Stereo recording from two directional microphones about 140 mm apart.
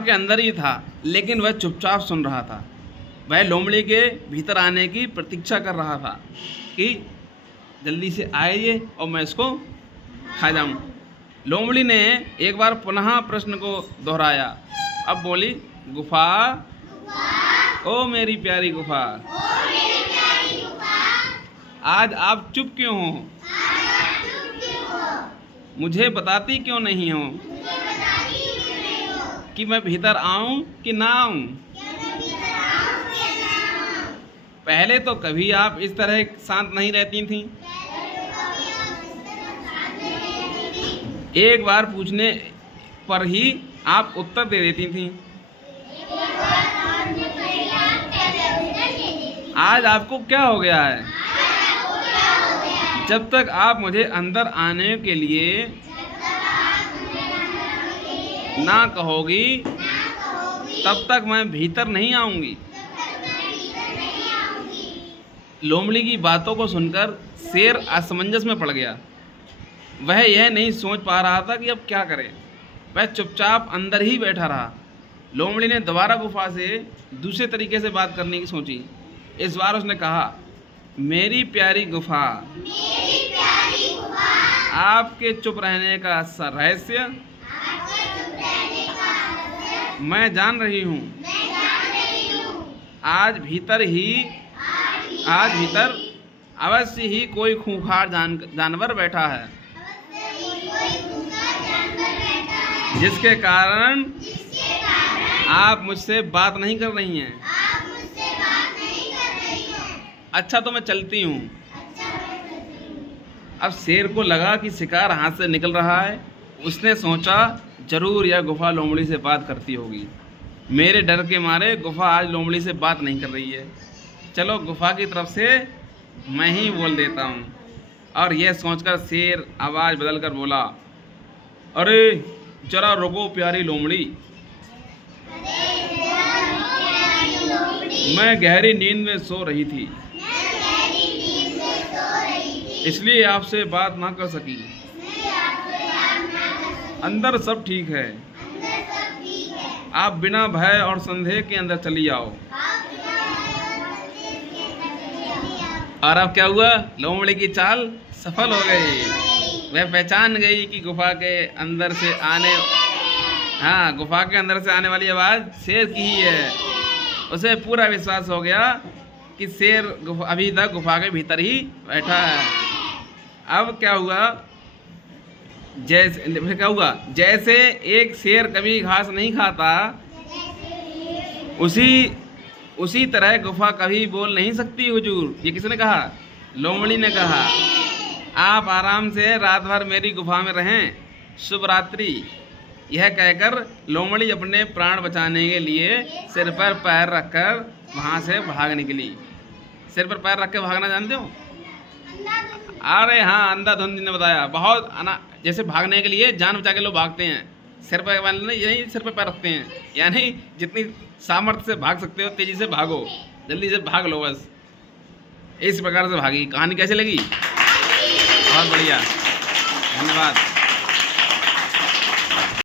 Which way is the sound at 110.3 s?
40° right (ahead or behind).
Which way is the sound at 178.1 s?
35° right (ahead or behind).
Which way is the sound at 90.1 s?
30° right (ahead or behind).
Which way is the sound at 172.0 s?
10° right (ahead or behind).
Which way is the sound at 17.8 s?
40° right (ahead or behind).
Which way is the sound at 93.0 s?
30° right (ahead or behind).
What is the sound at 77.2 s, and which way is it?
A man's voice, 45° right (ahead or behind).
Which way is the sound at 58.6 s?
35° right (ahead or behind).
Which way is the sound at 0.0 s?
35° right (ahead or behind).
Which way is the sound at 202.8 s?
35° right (ahead or behind).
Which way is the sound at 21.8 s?
45° right (ahead or behind).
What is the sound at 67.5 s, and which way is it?
A man's voice, 35° right (ahead or behind).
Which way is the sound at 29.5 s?
45° right (ahead or behind).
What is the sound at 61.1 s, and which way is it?
Speech, 35° right (ahead or behind).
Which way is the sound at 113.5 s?
40° right (ahead or behind).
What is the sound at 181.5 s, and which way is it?
A man's voice, 35° right (ahead or behind).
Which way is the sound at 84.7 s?
35° right (ahead or behind).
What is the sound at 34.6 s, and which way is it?
A man's voice, 40° right (ahead or behind).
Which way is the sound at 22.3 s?
45° right (ahead or behind).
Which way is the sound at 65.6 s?
40° right (ahead or behind).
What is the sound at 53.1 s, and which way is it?
Speech, 40° right (ahead or behind).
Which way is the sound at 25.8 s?
45° right (ahead or behind).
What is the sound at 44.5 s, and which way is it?
Speech, 35° right (ahead or behind).